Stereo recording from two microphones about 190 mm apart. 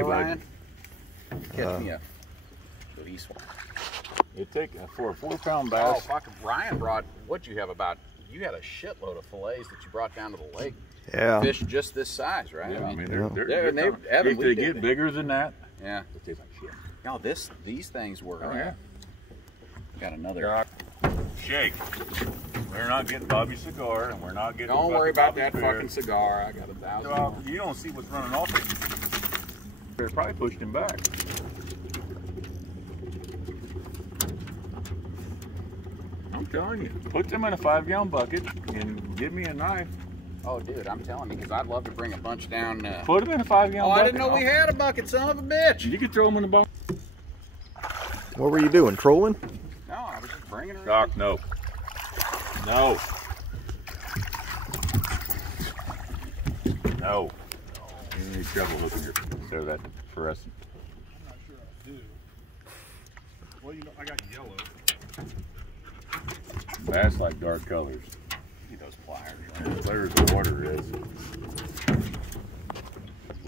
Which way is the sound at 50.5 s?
5° right (ahead or behind).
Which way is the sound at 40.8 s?
15° left (ahead or behind).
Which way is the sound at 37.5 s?
30° left (ahead or behind).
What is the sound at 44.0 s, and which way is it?
Speech, 35° left (ahead or behind).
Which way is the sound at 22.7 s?
15° left (ahead or behind).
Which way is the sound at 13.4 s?
90° left.